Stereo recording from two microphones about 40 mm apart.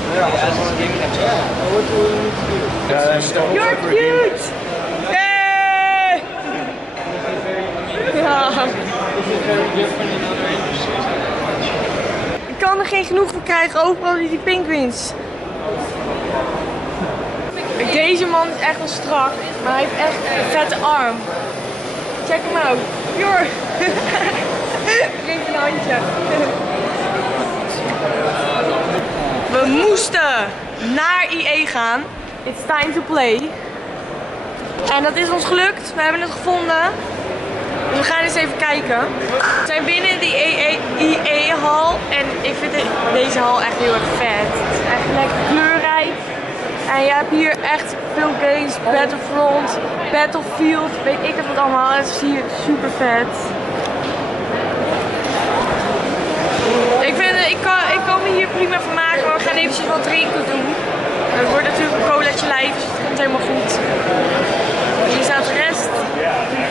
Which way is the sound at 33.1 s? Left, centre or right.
Centre.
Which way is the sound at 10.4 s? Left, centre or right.
Centre.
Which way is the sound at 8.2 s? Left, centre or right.
Right.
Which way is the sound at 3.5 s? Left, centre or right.
Right.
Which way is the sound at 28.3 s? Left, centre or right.
Centre.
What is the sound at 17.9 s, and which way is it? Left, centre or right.
A woman's voice, centre.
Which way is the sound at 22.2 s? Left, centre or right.
Centre.